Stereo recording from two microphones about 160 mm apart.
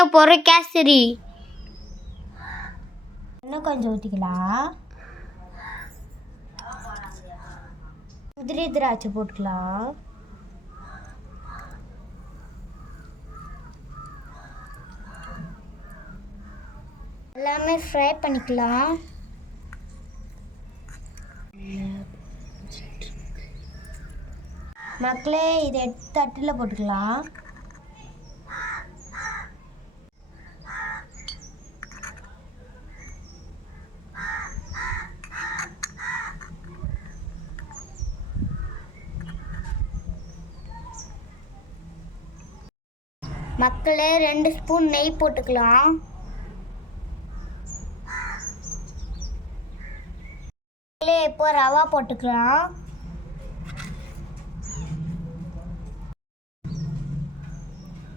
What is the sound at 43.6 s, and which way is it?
A woman's voice, 60° left (ahead or behind).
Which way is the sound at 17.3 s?
60° left (ahead or behind).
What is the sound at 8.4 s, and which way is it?
A woman's voice, 50° right (ahead or behind).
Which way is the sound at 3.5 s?
35° right (ahead or behind).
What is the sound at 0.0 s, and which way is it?
A child's voice, centre (ahead or behind).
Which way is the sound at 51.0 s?
40° left (ahead or behind).